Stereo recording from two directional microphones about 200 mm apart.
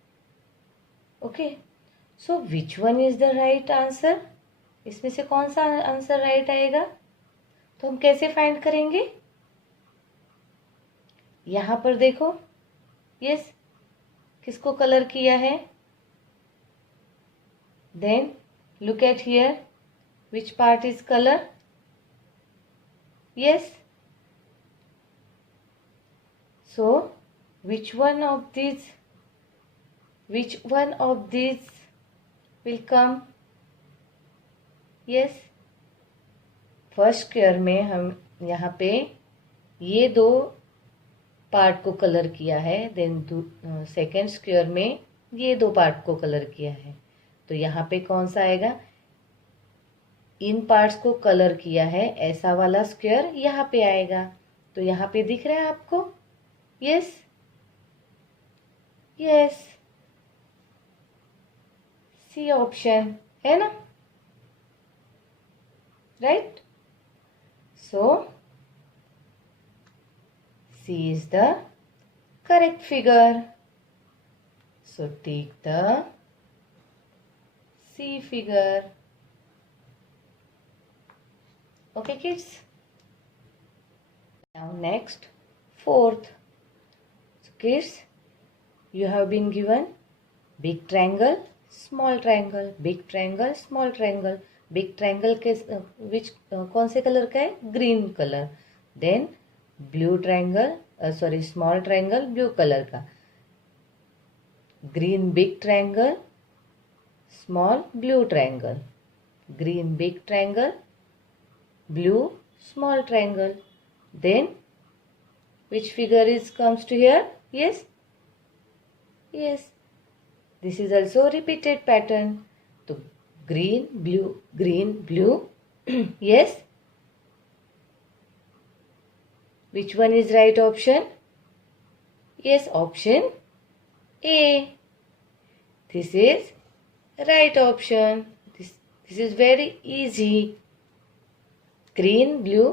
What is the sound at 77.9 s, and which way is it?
A woman's voice, 45° left (ahead or behind).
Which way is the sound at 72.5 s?
45° left (ahead or behind).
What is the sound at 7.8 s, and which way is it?
A woman's voice, 40° left (ahead or behind).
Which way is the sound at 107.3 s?
40° left (ahead or behind).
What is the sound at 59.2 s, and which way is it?
Speech, 40° left (ahead or behind).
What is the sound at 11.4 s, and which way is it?
A woman's voice, 40° left (ahead or behind).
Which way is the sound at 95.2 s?
40° left (ahead or behind).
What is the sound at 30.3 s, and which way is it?
A woman's voice, 40° left (ahead or behind).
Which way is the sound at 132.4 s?
40° left (ahead or behind).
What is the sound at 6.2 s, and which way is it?
A woman's voice, 45° left (ahead or behind).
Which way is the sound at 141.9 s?
40° left (ahead or behind).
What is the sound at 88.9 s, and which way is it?
A woman's voice, 40° left (ahead or behind).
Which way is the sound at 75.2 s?
45° left (ahead or behind).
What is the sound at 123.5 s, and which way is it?
Speech, 40° left (ahead or behind).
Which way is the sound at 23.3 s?
40° left (ahead or behind).